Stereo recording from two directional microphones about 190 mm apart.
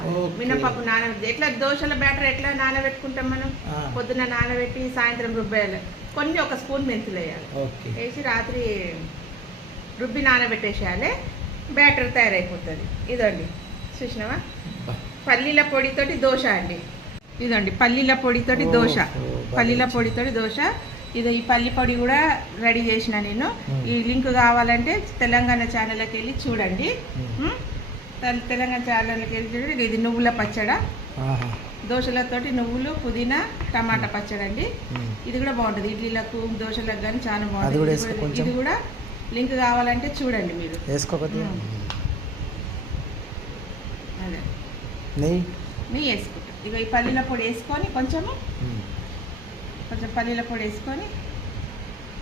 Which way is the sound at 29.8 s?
15° left (ahead or behind).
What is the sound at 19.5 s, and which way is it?
A woman's voice, 20° left (ahead or behind).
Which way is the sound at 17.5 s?
20° left (ahead or behind).